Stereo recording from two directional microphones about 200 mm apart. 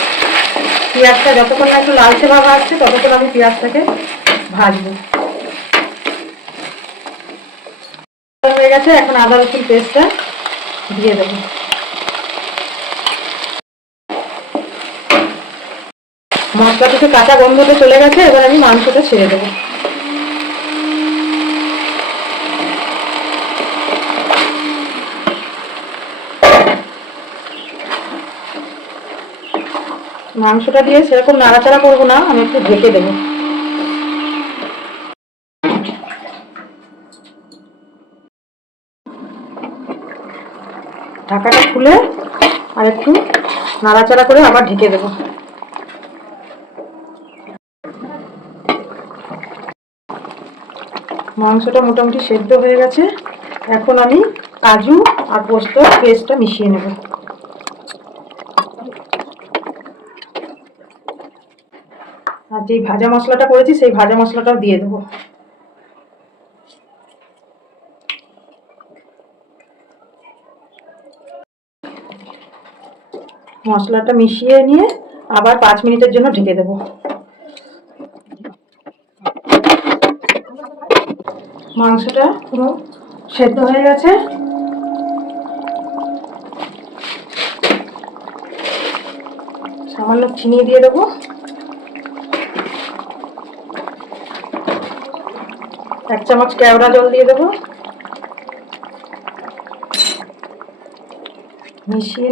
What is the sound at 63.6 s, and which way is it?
Speech, 35° left (ahead or behind).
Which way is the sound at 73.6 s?
35° right (ahead or behind).